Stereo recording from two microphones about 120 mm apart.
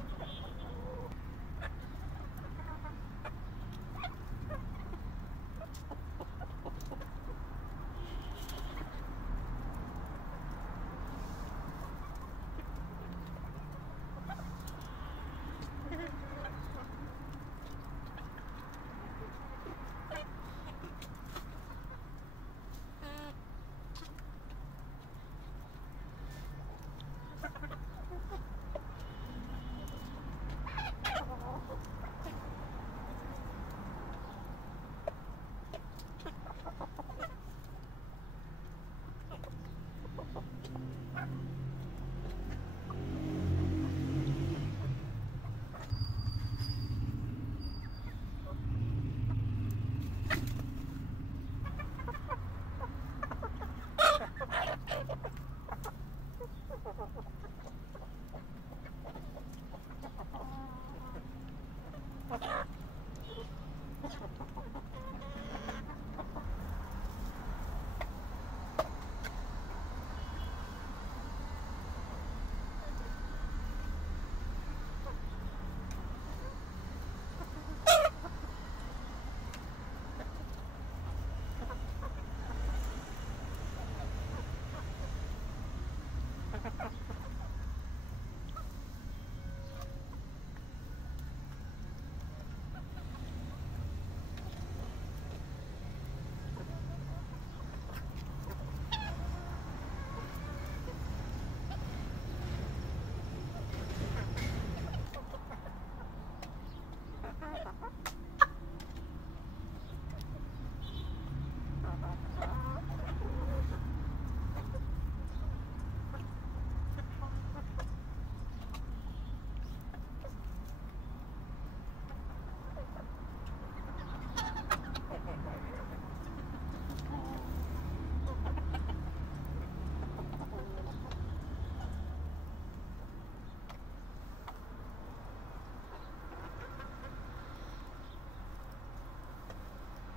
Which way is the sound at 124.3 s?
45° right (ahead or behind).